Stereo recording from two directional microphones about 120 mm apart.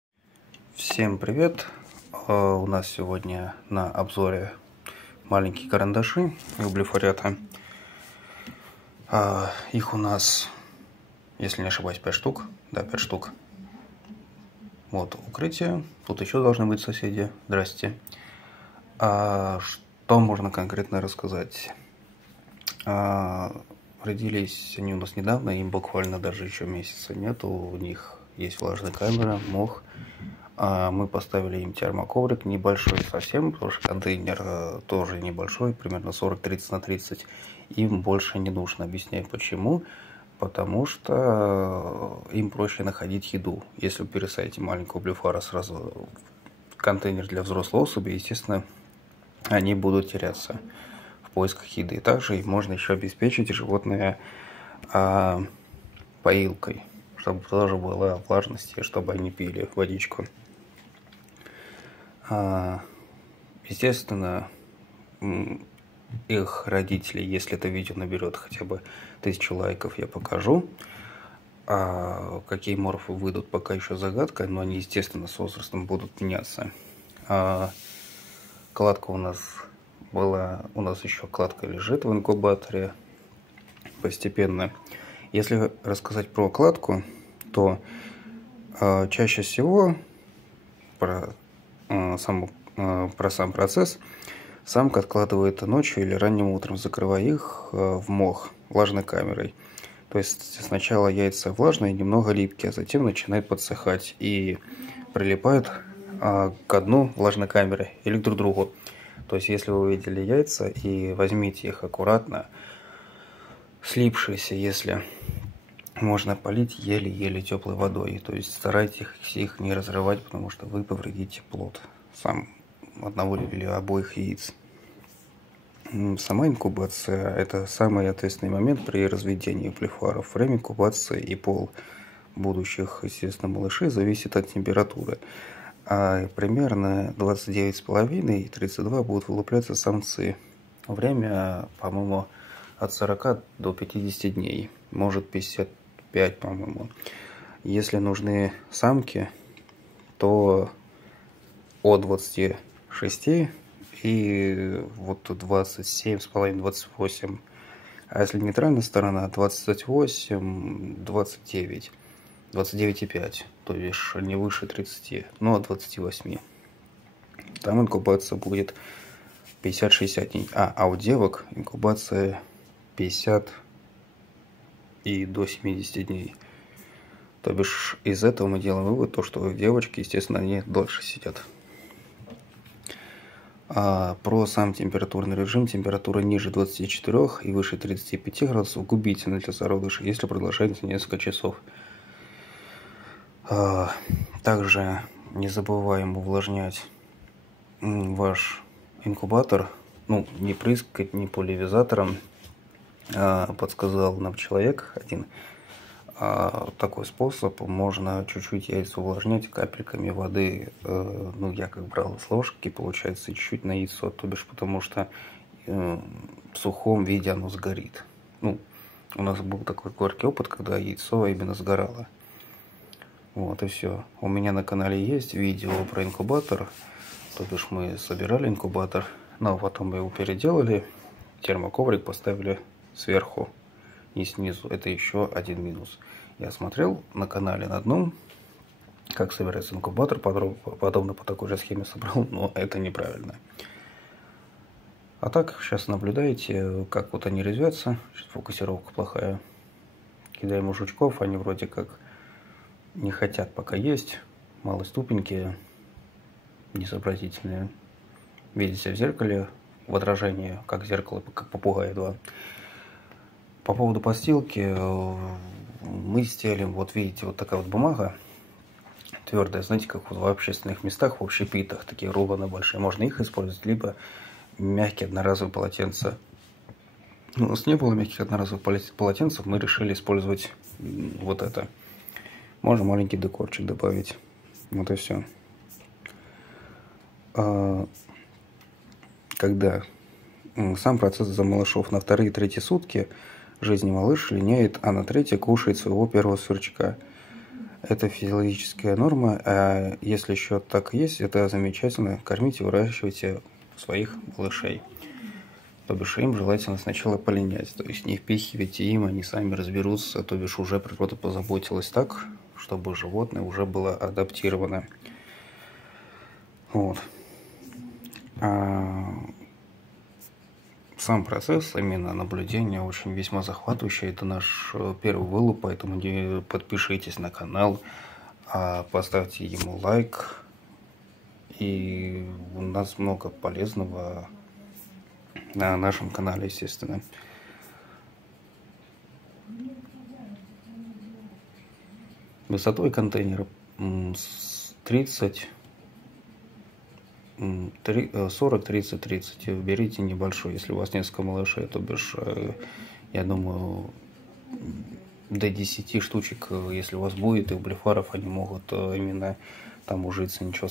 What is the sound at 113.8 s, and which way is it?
Speech, centre (ahead or behind).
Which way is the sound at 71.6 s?
Centre (ahead or behind).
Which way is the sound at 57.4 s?
10° right (ahead or behind).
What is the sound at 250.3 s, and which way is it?
Typing, 20° right (ahead or behind).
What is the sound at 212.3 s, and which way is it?
Speech, 10° left (ahead or behind).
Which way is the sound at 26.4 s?
25° right (ahead or behind).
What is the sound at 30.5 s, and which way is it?
Speech, 45° right (ahead or behind).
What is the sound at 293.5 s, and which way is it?
Speech, 10° left (ahead or behind).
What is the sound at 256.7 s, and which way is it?
Speech, 20° right (ahead or behind).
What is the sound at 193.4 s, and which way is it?
Speech, 5° right (ahead or behind).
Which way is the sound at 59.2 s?
35° right (ahead or behind).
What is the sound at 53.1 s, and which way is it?
Speech, 15° left (ahead or behind).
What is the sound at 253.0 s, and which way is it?
Speech, 15° right (ahead or behind).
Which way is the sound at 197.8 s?
15° right (ahead or behind).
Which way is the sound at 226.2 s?
5° right (ahead or behind).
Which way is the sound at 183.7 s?
Centre (ahead or behind).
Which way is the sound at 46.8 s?
10° right (ahead or behind).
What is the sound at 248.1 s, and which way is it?
Speech, 15° right (ahead or behind).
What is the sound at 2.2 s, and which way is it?
Speech, 5° left (ahead or behind).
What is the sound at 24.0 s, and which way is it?
A man's voice, 35° right (ahead or behind).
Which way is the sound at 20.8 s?
15° left (ahead or behind).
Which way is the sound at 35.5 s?
25° right (ahead or behind).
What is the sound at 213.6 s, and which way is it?
Speech, 20° right (ahead or behind).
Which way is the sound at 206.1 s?
5° right (ahead or behind).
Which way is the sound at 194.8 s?
20° right (ahead or behind).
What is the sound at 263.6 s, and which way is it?
Speech, 10° right (ahead or behind).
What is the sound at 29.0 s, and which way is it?
Speech, 30° right (ahead or behind).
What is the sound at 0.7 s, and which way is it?
Speech, 10° right (ahead or behind).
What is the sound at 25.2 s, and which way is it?
Speech, 20° right (ahead or behind).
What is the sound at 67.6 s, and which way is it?
Speech, 10° right (ahead or behind).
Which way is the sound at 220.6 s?
25° right (ahead or behind).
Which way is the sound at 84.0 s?
Centre (ahead or behind).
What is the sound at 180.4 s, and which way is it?
Speech, centre (ahead or behind).